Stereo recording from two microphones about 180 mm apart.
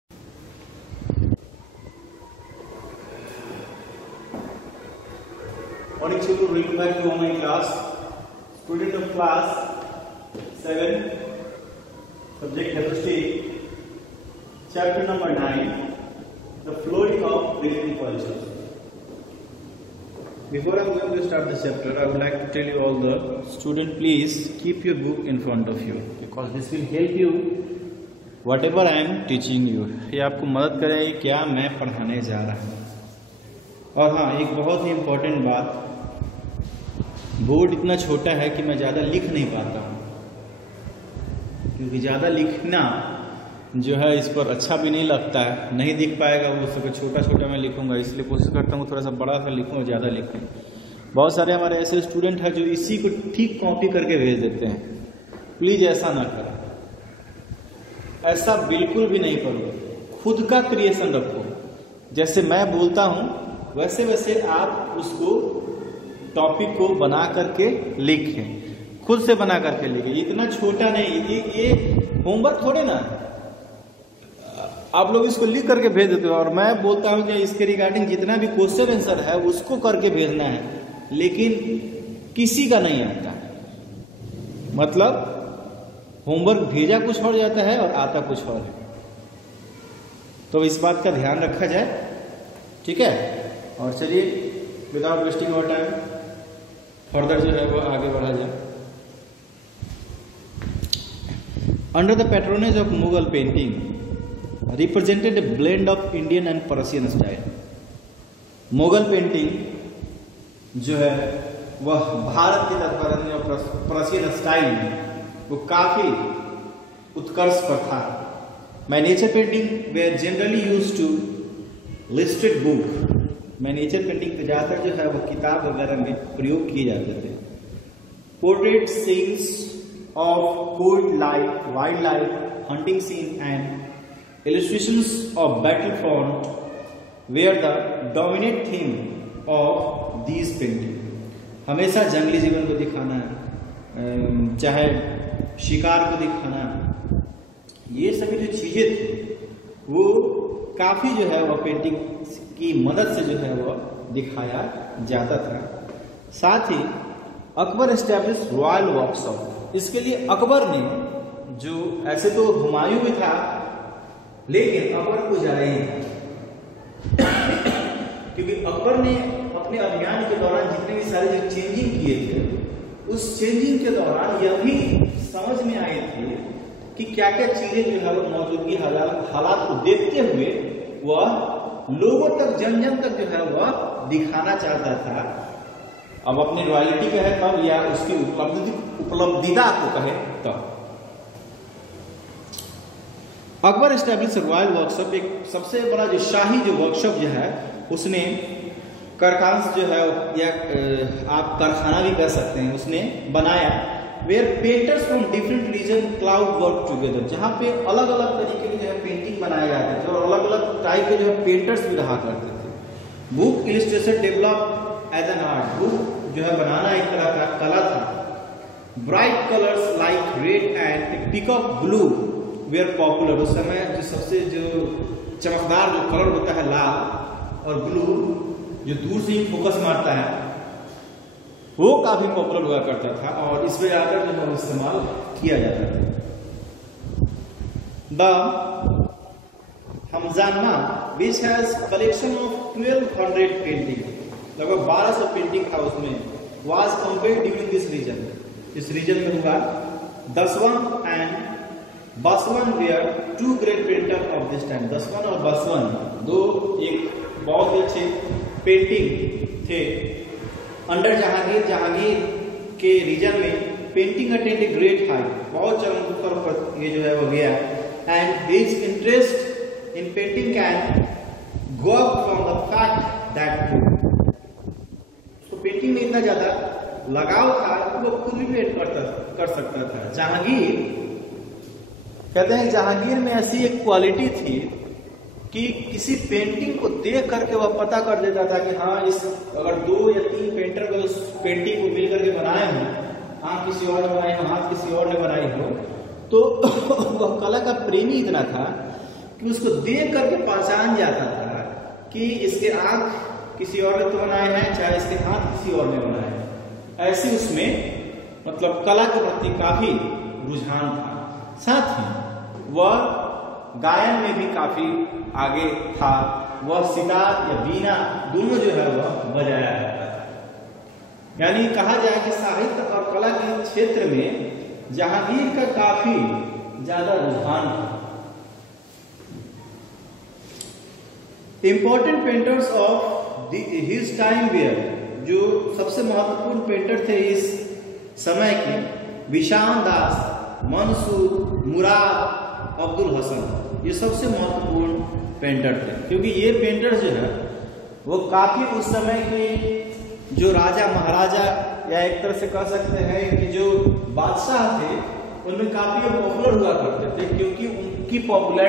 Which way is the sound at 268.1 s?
40° right (ahead or behind).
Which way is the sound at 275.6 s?
50° right (ahead or behind).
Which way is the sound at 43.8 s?
35° right (ahead or behind).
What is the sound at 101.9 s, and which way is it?
A man's voice, 40° right (ahead or behind).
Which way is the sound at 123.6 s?
35° right (ahead or behind).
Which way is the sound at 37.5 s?
40° right (ahead or behind).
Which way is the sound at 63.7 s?
35° right (ahead or behind).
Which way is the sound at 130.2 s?
20° right (ahead or behind).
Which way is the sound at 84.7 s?
35° right (ahead or behind).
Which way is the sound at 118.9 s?
25° right (ahead or behind).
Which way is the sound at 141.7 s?
40° right (ahead or behind).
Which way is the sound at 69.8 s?
20° right (ahead or behind).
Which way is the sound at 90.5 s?
35° right (ahead or behind).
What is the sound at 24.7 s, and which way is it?
A man's voice, 65° right (ahead or behind).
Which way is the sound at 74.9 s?
30° right (ahead or behind).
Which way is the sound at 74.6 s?
35° right (ahead or behind).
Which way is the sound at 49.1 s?
35° right (ahead or behind).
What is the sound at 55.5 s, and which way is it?
A man's voice, 25° right (ahead or behind).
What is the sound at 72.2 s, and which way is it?
A man's voice, 30° right (ahead or behind).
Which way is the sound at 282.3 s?
20° right (ahead or behind).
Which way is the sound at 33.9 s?
45° right (ahead or behind).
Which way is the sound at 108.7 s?
25° right (ahead or behind).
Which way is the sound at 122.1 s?
40° right (ahead or behind).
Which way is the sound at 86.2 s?
35° right (ahead or behind).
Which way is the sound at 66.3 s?
35° right (ahead or behind).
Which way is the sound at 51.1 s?
25° right (ahead or behind).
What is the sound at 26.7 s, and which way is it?
A man's voice, 10° right (ahead or behind).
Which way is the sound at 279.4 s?
50° right (ahead or behind).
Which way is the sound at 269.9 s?
50° right (ahead or behind).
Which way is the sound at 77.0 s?
35° right (ahead or behind).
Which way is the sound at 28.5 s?
30° right (ahead or behind).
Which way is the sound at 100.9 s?
40° right (ahead or behind).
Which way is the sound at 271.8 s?
50° right (ahead or behind).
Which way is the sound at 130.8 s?
15° right (ahead or behind).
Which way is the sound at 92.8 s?
30° right (ahead or behind).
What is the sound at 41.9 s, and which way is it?
A man's voice, 55° right (ahead or behind).